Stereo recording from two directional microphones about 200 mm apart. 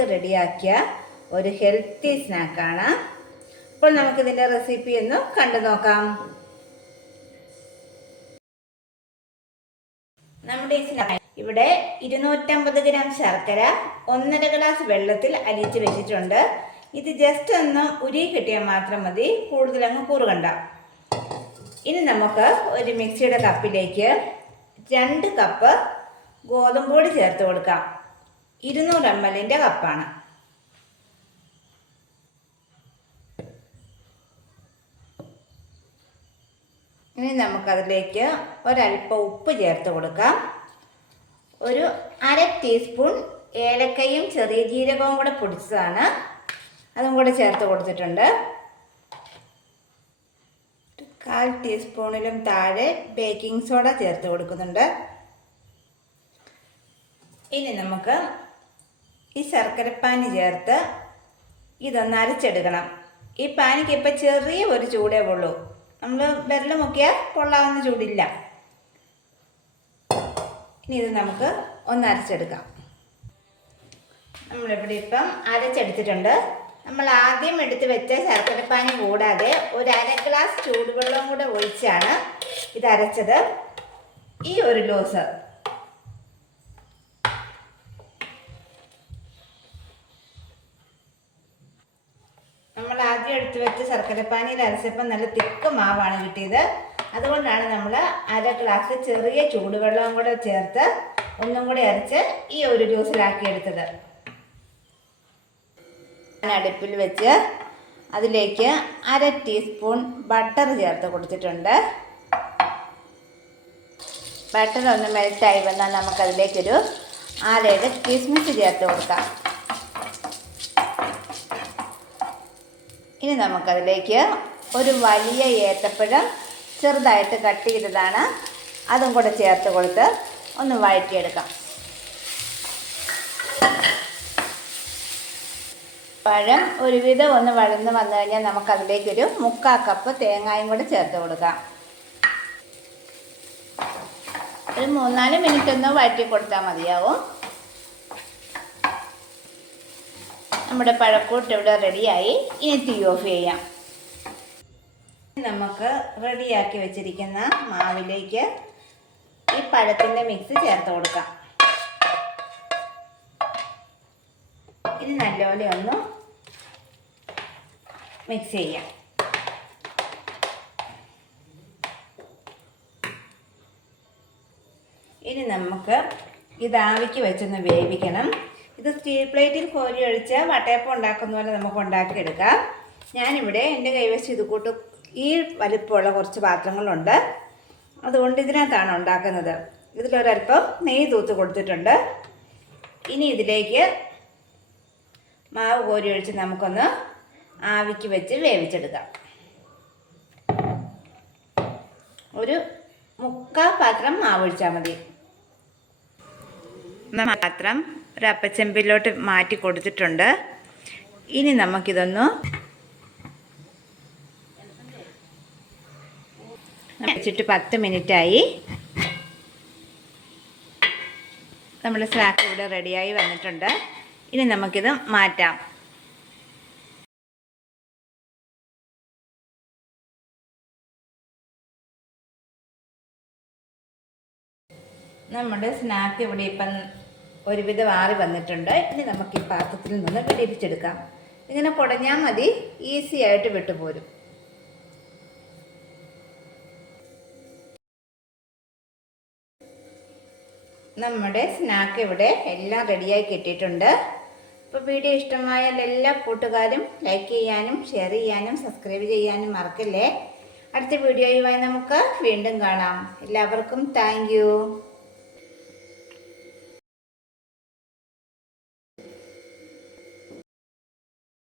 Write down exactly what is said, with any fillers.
റെഡിയാക്കിയ ഒരു ഹെൽത്തി സ്നാക്കാണ്. അപ്പോൾ നമുക്കിതിൻ്റെ റെസിപ്പി ഒന്ന് കണ്ടു നോക്കാം. നമ്മുടെ ഈ സ്നാക്ക് ഇവിടെ ഇരുന്നൂറ്റമ്പത് ഗ്രാം ശർക്കര ഒന്നര ഗ്ലാസ് വെള്ളത്തിൽ അലിയിച്ച് വെച്ചിട്ടുണ്ട്. ഇത് ജസ്റ്റ് ഒന്ന് ഉരുകി കിട്ടിയാൽ മാത്രം മതി, കൂടുതലങ്ങ് കുറുകണ്ട. ഇനി നമുക്ക് ഒരു മിക്സിയുടെ കപ്പിലേക്ക് രണ്ട് കപ്പ് ഗോതമ്പ് പൊടി ചേർത്ത് കൊടുക്കാം. ഇരുന്നൂറ് എം എല്ലിൻ്റെ കപ്പാണ്. ഇനി നമുക്കതിലേക്ക് ഒരല്പം ഉപ്പ് ചേർത്ത് കൊടുക്കാം. ഒരു അര ടീസ്പൂൺ ഏലക്കയും ചെറിയ ജീരകവും കൂടെ പൊടിച്ചതാണ്, അതും കൂടെ ചേർത്ത് കൊടുത്തിട്ടുണ്ട്. കാൽ ടീസ്പൂണിലും താഴെ ബേക്കിംഗ് സോഡ ചേർത്ത് കൊടുക്കുന്നുണ്ട്. ഇനി നമുക്ക് ഈ ശർക്കരപ്പാനി ചേർത്ത് ഇതൊന്ന് അരച്ചെടുക്കണം. ഈ പാനിക്ക് ഇപ്പം ചെറിയ ഒരു ചൂടേ ഉള്ളൂ, നമ്മൾ വിരൽ മുക്കിയാൽ പൊള്ളാവുന്ന ചൂടില്ല. ഇനി ഇത് നമുക്ക് ഒന്ന് അരച്ചെടുക്കാം. നമ്മളിവിടെ ഇപ്പം അരച്ചെടുത്തിട്ടുണ്ട്. നമ്മൾ ആദ്യം എടുത്ത് വെച്ച ശർക്കരപ്പാനി കൂടാതെ ഒരു അര ഗ്ലാസ് ചൂടുവെള്ളം കൂടെ ഒഴിച്ചാണ് ഇത് അരച്ചത്. ഈ ഒരു ഗ്ലാസ് നമ്മൾ ആദ്യം എടുത്ത് വെച്ച് ശർക്കരപ്പാനിയിൽ അരച്ചപ്പോൾ നല്ല തിക്ക് മാവാണ് കിട്ടിയത്. അതുകൊണ്ടാണ് നമ്മൾ അര ഗ്ലാസ് ചെറിയ ചൂടുവെള്ളവും കൂടെ ചേർത്ത് ഒന്നും കൂടി അരച്ച് ഈ ഒരു ജ്യൂസിലാക്കി എടുത്തത്. അടുപ്പിൽ വെച്ച് അതിലേക്ക് അര ടീസ്പൂൺ ബട്ടർ ചേർത്ത് കൊടുത്തിട്ടുണ്ട്. ബട്ടർ ഒന്ന് മെൽറ്റായി വന്നാൽ നമുക്കതിലേക്കൊരു ആറേഴ് കിസ്മിസ് ചേർത്ത് കൊടുക്കാം. ഇനി നമുക്കതിലേക്ക് ഒരു വലിയ ഏത്തപ്പഴം ചെറുതായിട്ട് കട്ട് ചെയ്തതാണ്, അതും കൂടെ ചേർത്ത് കൊടുത്ത് ഒന്ന് വഴറ്റിയെടുക്കാം. പഴം ഒരുവിധം ഒന്ന് വഴന്ന് വന്നു കഴിഞ്ഞാൽ നമുക്കതിലേക്കൊരു മുക്കാൽ കപ്പ് തേങ്ങായും കൂടെ ചേർത്ത് കൊടുക്കാം. ഒരു മൂന്നാല് മിനിറ്റ് ഒന്ന് വഴറ്റി കൊടുത്താൽ മതിയാവും. നമ്മുടെ പഴക്കൂട്ട് ഇവിടെ റെഡിയായി. ഇനി തീ ഓഫ് ചെയ്യാം. നമുക്ക് റെഡിയാക്കി വെച്ചിരിക്കുന്ന മാവിലേക്ക് ഈ പഴത്തിൻ്റെ മിക്സ് ചേർത്ത് കൊടുക്കാം. ഇത് നല്ലപോലെ ഒന്ന് മിക്സ് ചെയ്യാം. ഇനി നമുക്ക് ഇത് ആവിക്ക് വെച്ചൊന്ന് വേവിക്കണം. ഇത് സ്റ്റീൽ പ്ലേറ്റിൽ കോരി ഒഴിച്ച് വട്ടയപ്പം ഉണ്ടാക്കുന്ന പോലെ നമുക്ക് ഉണ്ടാക്കിയെടുക്കാം. ഞാനിവിടെ എൻ്റെ കൈവശം ഇത് കൂട്ട് ഈ വലിപ്പമുള്ള കുറച്ച് പാത്രങ്ങളുണ്ട്, അതുകൊണ്ട് ഇതിനകത്താണ് ഉണ്ടാക്കുന്നത്. ഇതിലൊരല്പം നെയ്യ് തൂത്ത് കൊടുത്തിട്ടുണ്ട്. ഇനി ഇതിലേക്ക് മാവ് കോരി ഒഴിച്ച് നമുക്കൊന്ന് ആവിക്ക് വെച്ച് വേവിച്ചെടുക്കാം. ഒരു മുക്കാൽ പാത്രം മാവ് ഒഴിച്ചാൽ മതി. പാത്രം ഒരു അപ്പച്ചെമ്പിലോട്ട് മാറ്റി കൊടുത്തിട്ടുണ്ട്. ഇനി നമുക്കിതൊന്ന് വെച്ചിട്ട് പത്ത് മിനിറ്റായി. നമ്മുടെ സ്നാക്ക് ഇവിടെ റെഡിയായി വന്നിട്ടുണ്ട്. ഇനി നമുക്കിത് മാറ്റാം. നമ്മുടെ സ്നാക്ക് ഇവിടെ ഇപ്പം ഒരുവിധം ആറി വന്നിട്ടുണ്ട്. ഇനി നമുക്ക് ഈ പാത്രത്തിൽ നിന്ന് വെടിയിച്ചെടുക്കാം. ഇങ്ങനെ പൊടഞ്ഞാൽ മതി, ഈസി ആയിട്ട് വിട്ടുപോരും. നമ്മുടെ സ്നാക്ക് ഇവിടെ എല്ലാം റെഡിയായി കിട്ടിയിട്ടുണ്ട്. അപ്പോൾ വീഡിയോ ഇഷ്ടമായാൽ എല്ലാ കൂട്ടുകാരും ലൈക്ക് ചെയ്യാനും ഷെയർ ചെയ്യാനും സബ്സ്ക്രൈബ് ചെയ്യാനും മറക്കല്ലേ. അടുത്ത വീഡിയോയുമായി നമുക്ക് വീണ്ടും കാണാം. എല്ലാവർക്കും താങ്ക്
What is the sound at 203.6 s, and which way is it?
A woman's voice, 45° left (ahead or behind).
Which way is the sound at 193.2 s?
40° left (ahead or behind).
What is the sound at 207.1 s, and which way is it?
A woman's voice, centre (ahead or behind).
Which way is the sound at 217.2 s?
Centre (ahead or behind).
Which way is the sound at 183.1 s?
40° left (ahead or behind).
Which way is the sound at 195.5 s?
40° left (ahead or behind).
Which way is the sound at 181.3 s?
35° left (ahead or behind).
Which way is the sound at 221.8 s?
Centre (ahead or behind).